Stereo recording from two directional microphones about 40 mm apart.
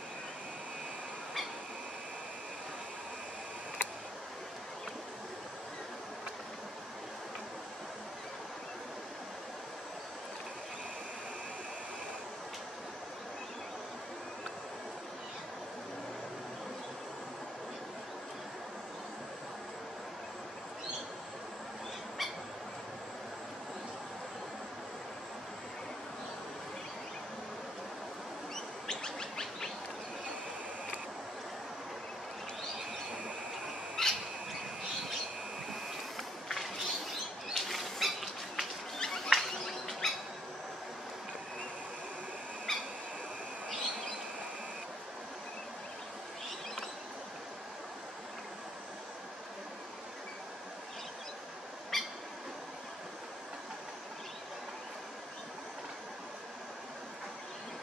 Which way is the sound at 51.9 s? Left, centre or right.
Centre.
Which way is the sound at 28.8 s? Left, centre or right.
Centre.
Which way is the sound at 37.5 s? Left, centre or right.
Centre.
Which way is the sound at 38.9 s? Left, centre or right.
Centre.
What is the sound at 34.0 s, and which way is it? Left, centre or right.
Bird, centre.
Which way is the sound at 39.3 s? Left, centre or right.
Centre.